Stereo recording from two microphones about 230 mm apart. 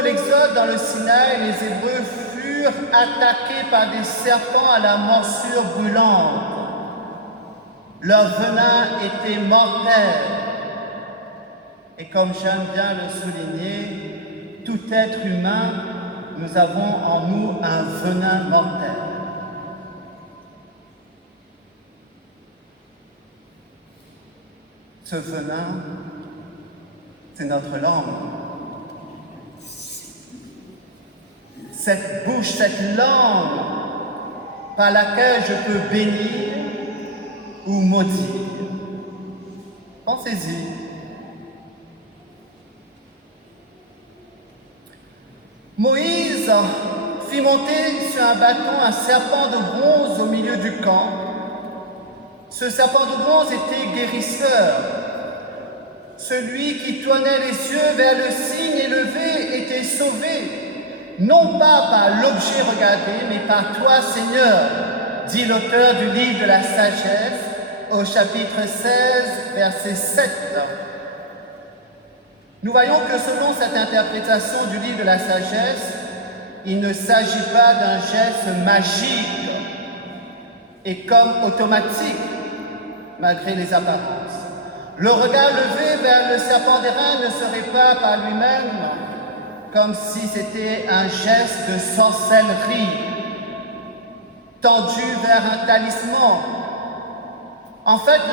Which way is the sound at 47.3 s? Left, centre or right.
Right.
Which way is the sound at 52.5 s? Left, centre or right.
Right.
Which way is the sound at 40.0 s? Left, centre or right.
Right.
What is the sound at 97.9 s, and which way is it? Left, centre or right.
Speech, right.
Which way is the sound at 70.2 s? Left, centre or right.
Right.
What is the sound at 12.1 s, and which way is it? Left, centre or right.
Music, right.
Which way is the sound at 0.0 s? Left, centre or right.
Right.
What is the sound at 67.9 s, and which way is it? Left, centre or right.
A man's voice, right.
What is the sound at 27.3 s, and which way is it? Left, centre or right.
A woman's voice, right.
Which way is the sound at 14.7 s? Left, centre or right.
Right.